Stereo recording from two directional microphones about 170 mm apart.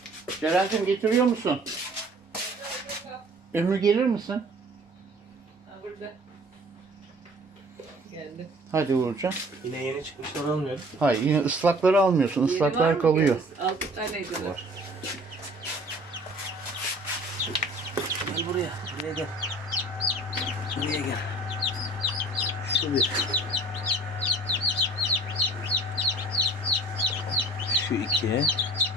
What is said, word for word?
Ceren'cim getiriyor musun? Ömür gelir misin? Ha, burada. Geldi. Hadi Uğurcan. Yine yeni çıkmışları almıyorum. Hayır, yine ıslakları almıyorsun. Yeni Islaklar kalıyor. altı taneydi var. Gel buraya. Buraya gel. Buraya gel. Şu bir. Şu iki.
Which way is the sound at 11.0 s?
10° right (ahead or behind).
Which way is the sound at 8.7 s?
20° right (ahead or behind).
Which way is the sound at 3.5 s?
15° right (ahead or behind).